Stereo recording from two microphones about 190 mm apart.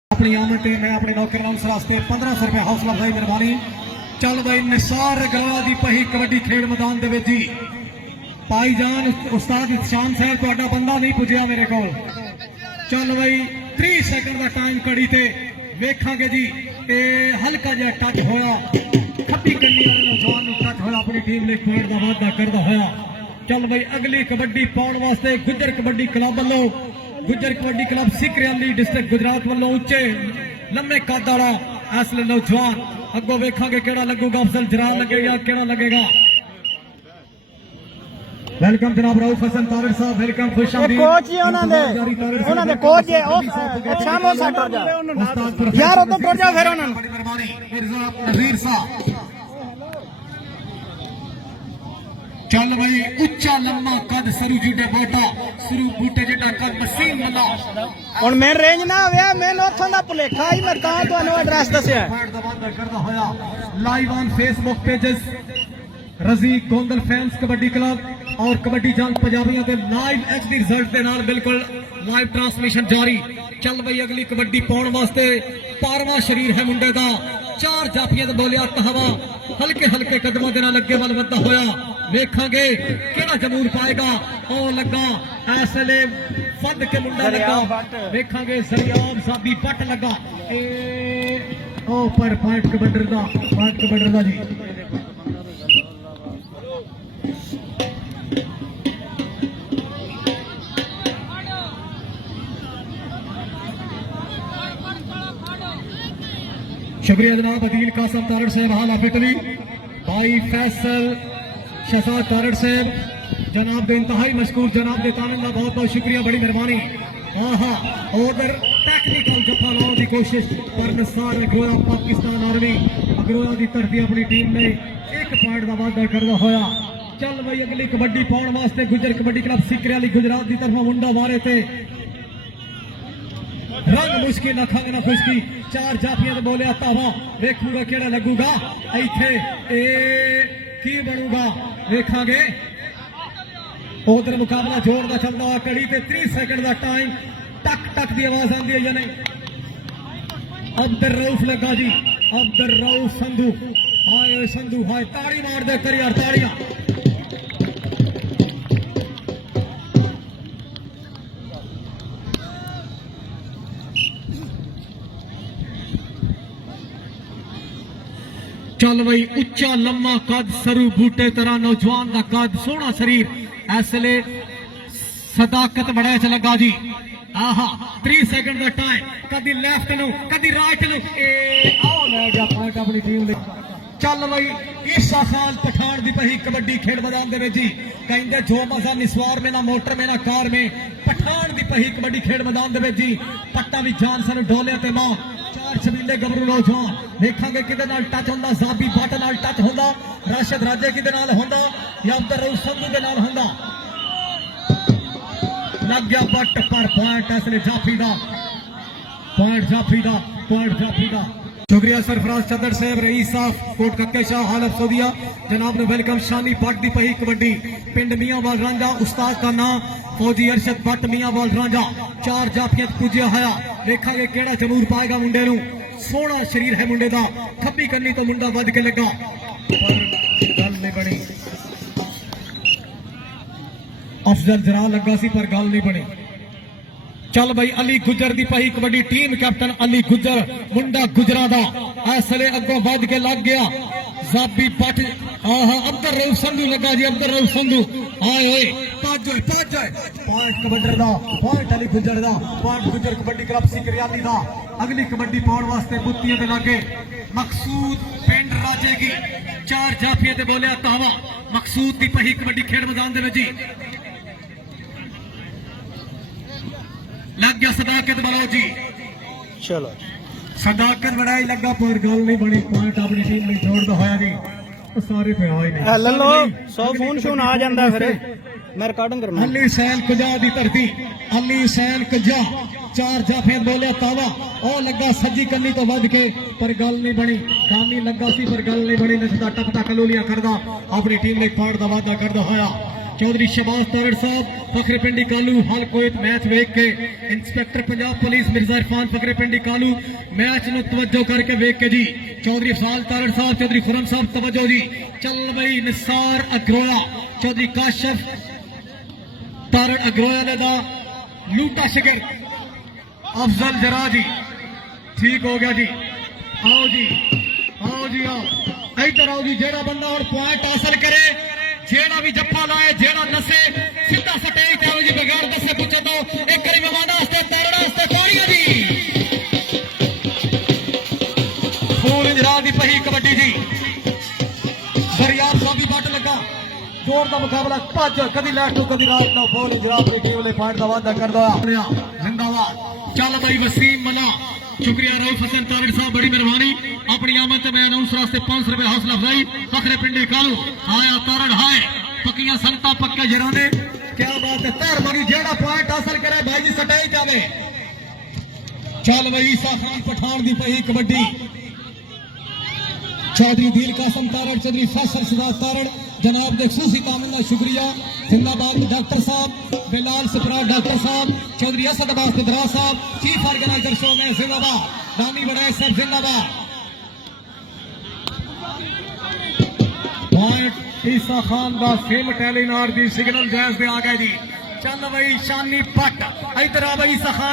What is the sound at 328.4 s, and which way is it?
Music, 60° left (ahead or behind).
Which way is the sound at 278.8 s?
20° left (ahead or behind).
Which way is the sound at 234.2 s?
65° left (ahead or behind).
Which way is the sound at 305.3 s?
35° right (ahead or behind).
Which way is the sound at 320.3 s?
45° left (ahead or behind).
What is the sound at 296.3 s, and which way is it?
A man's voice, 45° right (ahead or behind).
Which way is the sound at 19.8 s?
35° right (ahead or behind).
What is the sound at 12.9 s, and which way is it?
Speech, 35° right (ahead or behind).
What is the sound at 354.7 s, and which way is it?
A man's voice, 20° right (ahead or behind).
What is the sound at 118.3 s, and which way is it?
Speech, 35° right (ahead or behind).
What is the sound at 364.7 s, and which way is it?
Speech, 45° left (ahead or behind).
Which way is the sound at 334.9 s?
45° left (ahead or behind).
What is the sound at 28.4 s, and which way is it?
A man's voice, 70° left (ahead or behind).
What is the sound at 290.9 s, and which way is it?
A man's voice, 35° right (ahead or behind).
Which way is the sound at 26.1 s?
45° left (ahead or behind).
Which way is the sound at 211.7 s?
20° right (ahead or behind).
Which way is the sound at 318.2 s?
10° right (ahead or behind).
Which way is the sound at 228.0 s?
50° right (ahead or behind).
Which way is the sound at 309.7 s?
50° right (ahead or behind).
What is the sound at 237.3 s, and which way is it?
A man's voice, 65° left (ahead or behind).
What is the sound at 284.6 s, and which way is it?
A man's voice, 45° left (ahead or behind).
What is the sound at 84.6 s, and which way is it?
A man's voice, 50° left (ahead or behind).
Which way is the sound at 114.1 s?
45° right (ahead or behind).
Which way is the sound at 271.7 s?
40° right (ahead or behind).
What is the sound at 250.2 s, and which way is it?
A man's voice, 40° left (ahead or behind).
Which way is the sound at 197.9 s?
35° left (ahead or behind).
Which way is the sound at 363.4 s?
45° left (ahead or behind).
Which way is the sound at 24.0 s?
45° left (ahead or behind).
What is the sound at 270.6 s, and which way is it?
A man's voice, 55° right (ahead or behind).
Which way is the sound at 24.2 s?
65° left (ahead or behind).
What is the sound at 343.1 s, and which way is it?
A man's voice, 50° right (ahead or behind).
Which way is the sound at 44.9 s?
50° right (ahead or behind).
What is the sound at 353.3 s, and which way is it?
A man's voice, 60° right (ahead or behind).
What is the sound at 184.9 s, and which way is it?
A man's voice, 40° left (ahead or behind).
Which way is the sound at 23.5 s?
65° left (ahead or behind).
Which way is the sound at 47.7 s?
25° right (ahead or behind).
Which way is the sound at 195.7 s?
40° left (ahead or behind).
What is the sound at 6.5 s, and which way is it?
A man's voice, 25° right (ahead or behind).